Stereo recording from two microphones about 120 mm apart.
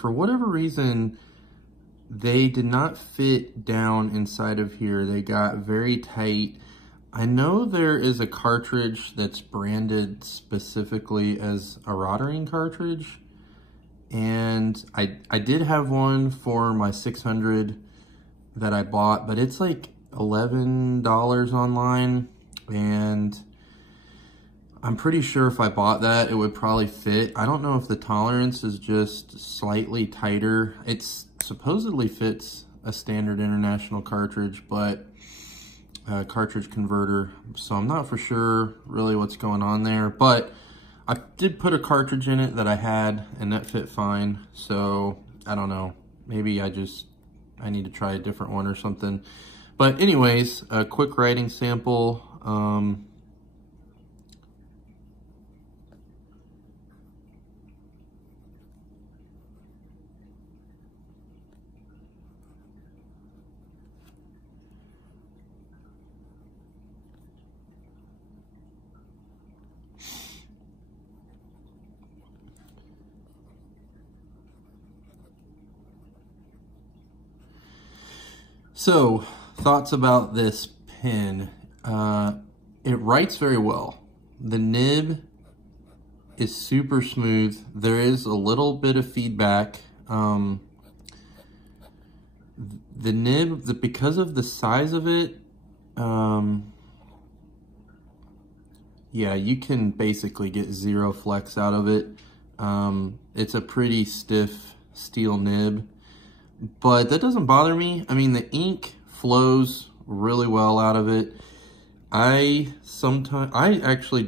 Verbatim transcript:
For whatever reason, they did not fit down inside of here. They got very tight. I know there is a cartridge that's branded specifically as a Rottering cartridge, and I, I did have one for my six hundred that I bought, but it's like eleven dollars online, and I'm pretty sure if I bought that, it would probably fit. I don't know if the tolerance is just slightly tighter. It's supposedly fits a standard international cartridge, but a cartridge converter. So I'm not for sure really what's going on there, but I did put a cartridge in it that I had and that fit fine. So I don't know, maybe I just, I need to try a different one or something. But anyways, a quick writing sample. Um, So, thoughts about this pen. Uh, it writes very well. The nib is super smooth. There is a little bit of feedback. Um, the nib, the, because of the size of it, um, yeah, you can basically get zero flex out of it. Um, it's a pretty stiff steel nib. But that doesn't bother me. I mean, the ink flows really well out of it. I sometimes, I actually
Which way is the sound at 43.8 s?
20° right (ahead or behind).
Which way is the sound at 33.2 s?
40° right (ahead or behind).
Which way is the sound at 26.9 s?
30° right (ahead or behind).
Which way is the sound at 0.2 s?
30° right (ahead or behind).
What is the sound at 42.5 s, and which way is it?
Speech, 25° right (ahead or behind).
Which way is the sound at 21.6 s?
25° right (ahead or behind).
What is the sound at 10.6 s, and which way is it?
Speech, 30° right (ahead or behind).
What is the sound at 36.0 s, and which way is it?
Speech, 30° right (ahead or behind).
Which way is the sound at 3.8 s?
35° right (ahead or behind).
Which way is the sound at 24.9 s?
30° right (ahead or behind).